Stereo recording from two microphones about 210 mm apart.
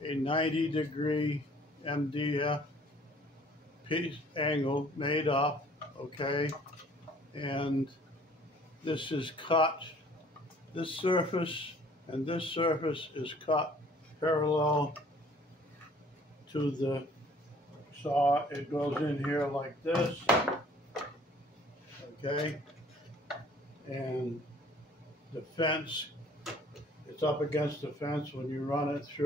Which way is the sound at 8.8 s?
25° left (ahead or behind).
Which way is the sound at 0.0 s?
25° left (ahead or behind).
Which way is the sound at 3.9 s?
25° left (ahead or behind).